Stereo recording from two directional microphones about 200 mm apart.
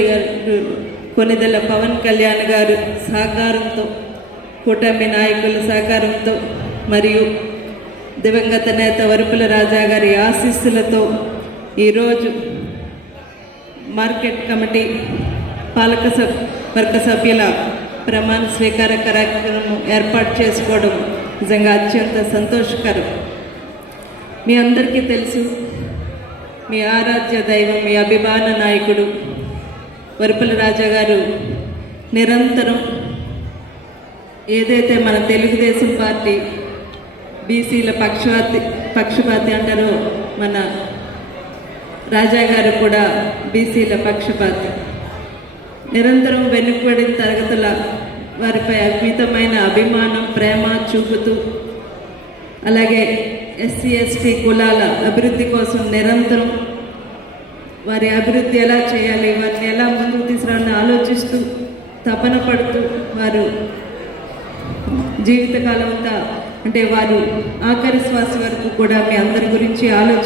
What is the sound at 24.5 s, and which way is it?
Speech, 50° right (ahead or behind).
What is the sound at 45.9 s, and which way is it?
Speech, 55° right (ahead or behind).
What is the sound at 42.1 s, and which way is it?
Speech, 50° right (ahead or behind).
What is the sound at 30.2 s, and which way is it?
Speech, 50° right (ahead or behind).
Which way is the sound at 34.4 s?
55° right (ahead or behind).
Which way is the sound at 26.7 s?
50° right (ahead or behind).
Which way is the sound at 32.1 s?
55° right (ahead or behind).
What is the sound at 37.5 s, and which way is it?
A woman's voice, 55° right (ahead or behind).